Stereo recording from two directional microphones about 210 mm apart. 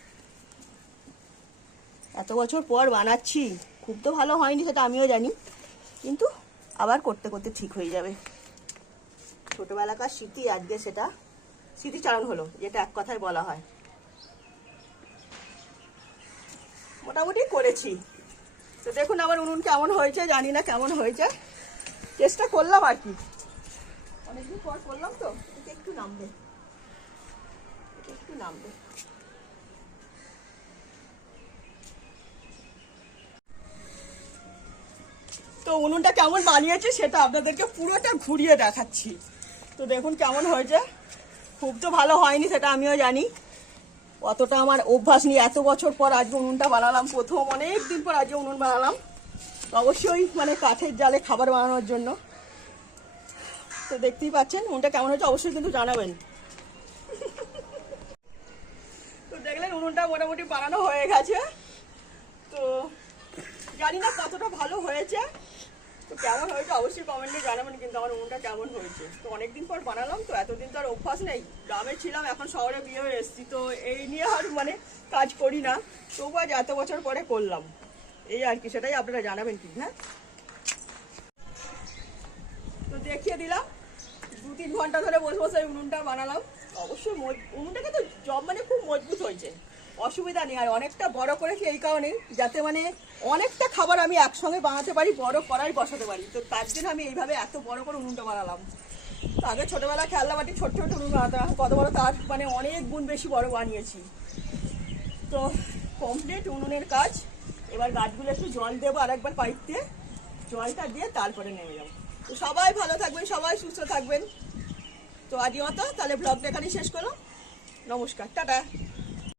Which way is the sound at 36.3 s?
20° right (ahead or behind).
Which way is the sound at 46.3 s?
10° right (ahead or behind).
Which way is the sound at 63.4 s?
Centre (ahead or behind).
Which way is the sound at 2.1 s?
20° left (ahead or behind).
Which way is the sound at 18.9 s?
5° right (ahead or behind).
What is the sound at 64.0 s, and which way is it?
A woman's voice, 10° right (ahead or behind).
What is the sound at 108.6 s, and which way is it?
A woman's voice, 10° left (ahead or behind).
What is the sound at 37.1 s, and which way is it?
Speech, 25° left (ahead or behind).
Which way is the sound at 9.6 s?
15° left (ahead or behind).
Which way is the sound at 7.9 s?
5° left (ahead or behind).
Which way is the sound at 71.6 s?
10° left (ahead or behind).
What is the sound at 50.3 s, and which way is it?
A woman's voice, 25° right (ahead or behind).